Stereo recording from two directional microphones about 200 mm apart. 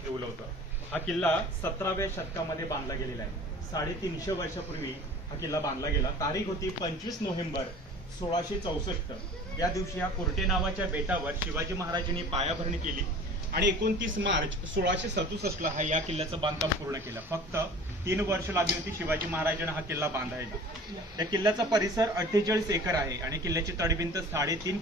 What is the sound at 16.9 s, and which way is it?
Speech, 15° right (ahead or behind).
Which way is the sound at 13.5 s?
60° right (ahead or behind).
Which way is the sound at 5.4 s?
15° left (ahead or behind).